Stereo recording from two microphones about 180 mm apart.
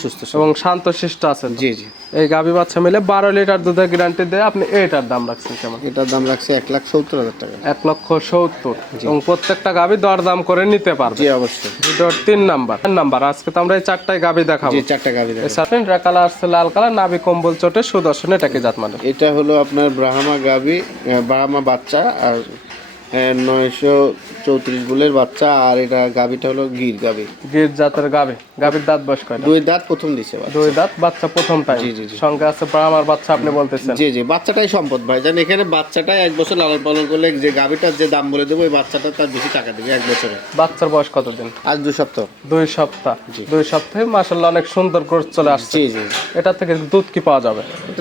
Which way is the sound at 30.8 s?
10° left (ahead or behind).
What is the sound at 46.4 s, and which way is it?
Speech, centre (ahead or behind).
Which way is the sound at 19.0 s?
30° right (ahead or behind).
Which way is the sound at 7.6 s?
5° left (ahead or behind).